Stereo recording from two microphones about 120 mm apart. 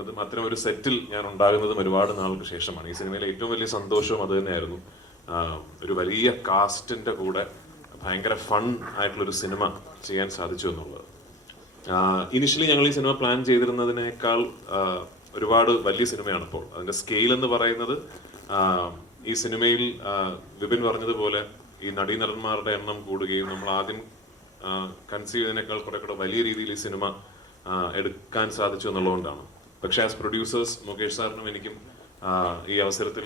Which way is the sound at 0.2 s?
35° left (ahead or behind).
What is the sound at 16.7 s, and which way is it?
Speech, 35° left (ahead or behind).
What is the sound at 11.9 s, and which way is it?
A man's voice, 35° left (ahead or behind).